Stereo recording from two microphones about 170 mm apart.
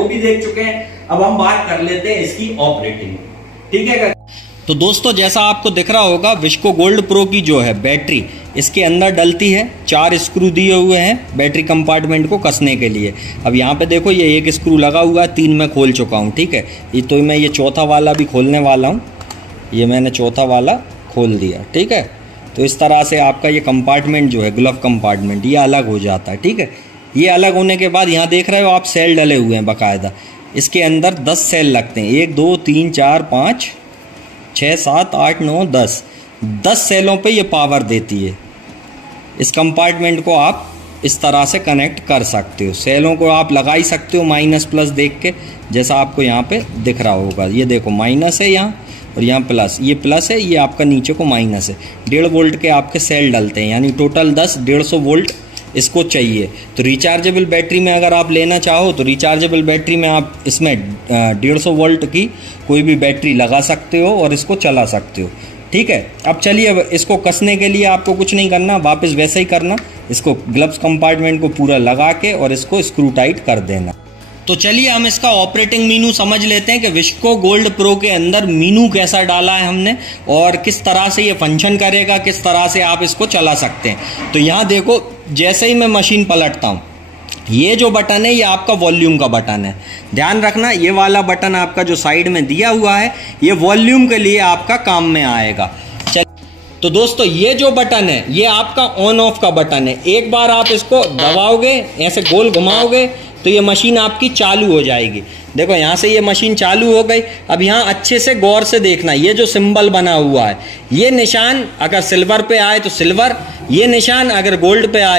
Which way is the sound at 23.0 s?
50° right (ahead or behind).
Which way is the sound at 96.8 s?
35° right (ahead or behind).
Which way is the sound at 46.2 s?
50° right (ahead or behind).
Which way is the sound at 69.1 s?
50° right (ahead or behind).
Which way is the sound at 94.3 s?
20° right (ahead or behind).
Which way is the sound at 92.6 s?
20° right (ahead or behind).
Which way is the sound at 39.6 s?
50° right (ahead or behind).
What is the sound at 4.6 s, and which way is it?
A man's voice, 50° right (ahead or behind).